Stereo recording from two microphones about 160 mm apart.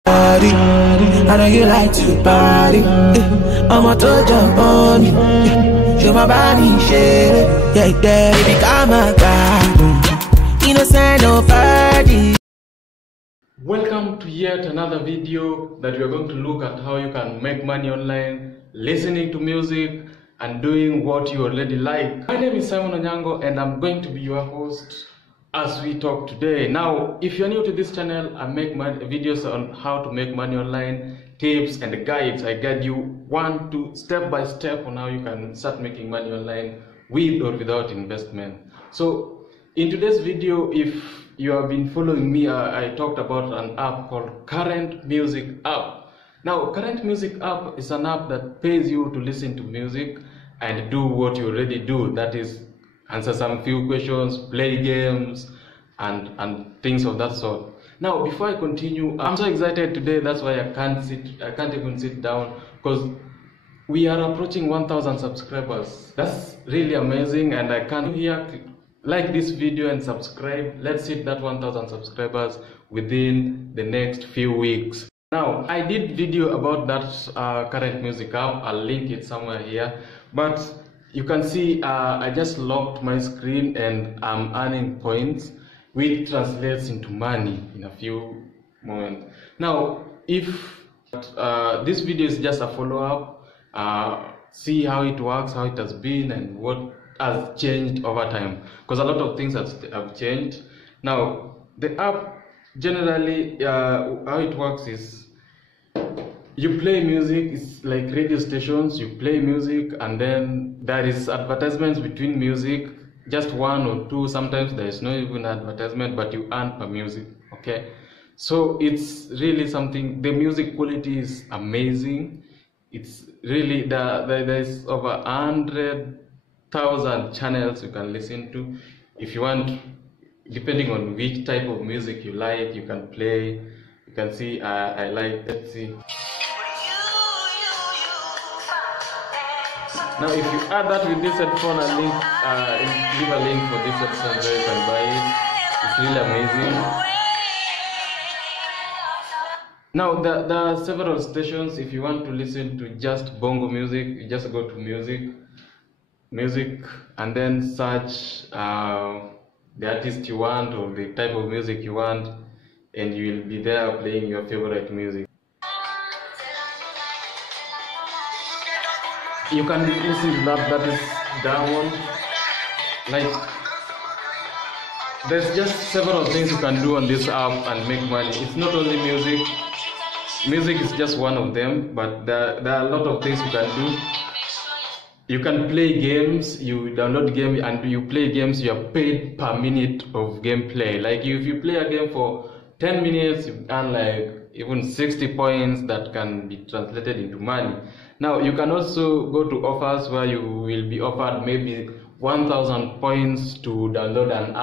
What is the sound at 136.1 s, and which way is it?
Speech, 10° left (ahead or behind).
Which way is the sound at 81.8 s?
20° right (ahead or behind).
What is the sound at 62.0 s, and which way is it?
A man's voice, centre (ahead or behind).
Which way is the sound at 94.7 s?
5° left (ahead or behind).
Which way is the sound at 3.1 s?
Centre (ahead or behind).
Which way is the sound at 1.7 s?
20° right (ahead or behind).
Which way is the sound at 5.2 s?
Centre (ahead or behind).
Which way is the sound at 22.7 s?
Centre (ahead or behind).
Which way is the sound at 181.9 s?
5° right (ahead or behind).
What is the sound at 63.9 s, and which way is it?
A man's voice, 5° right (ahead or behind).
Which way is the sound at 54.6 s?
10° right (ahead or behind).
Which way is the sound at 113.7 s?
10° right (ahead or behind).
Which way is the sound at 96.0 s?
10° right (ahead or behind).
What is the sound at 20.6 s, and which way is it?
A man's voice, 5° left (ahead or behind).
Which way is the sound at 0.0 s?
Centre (ahead or behind).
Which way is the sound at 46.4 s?
5° right (ahead or behind).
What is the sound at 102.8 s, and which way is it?
A man's voice, 5° right (ahead or behind).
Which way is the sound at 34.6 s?
Centre (ahead or behind).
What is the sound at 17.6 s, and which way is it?
A man's voice, centre (ahead or behind).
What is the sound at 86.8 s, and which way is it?
A man's voice, centre (ahead or behind).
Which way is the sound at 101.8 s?
5° left (ahead or behind).